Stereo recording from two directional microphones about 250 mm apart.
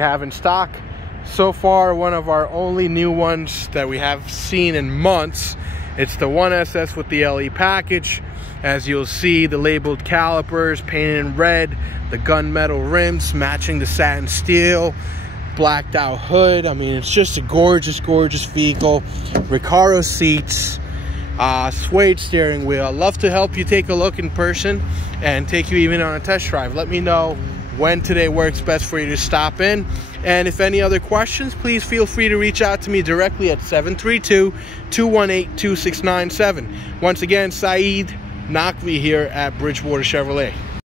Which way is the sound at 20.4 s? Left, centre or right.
Centre.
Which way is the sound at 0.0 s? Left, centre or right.
Centre.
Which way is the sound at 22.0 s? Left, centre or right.
Centre.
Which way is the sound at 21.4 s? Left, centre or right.
Centre.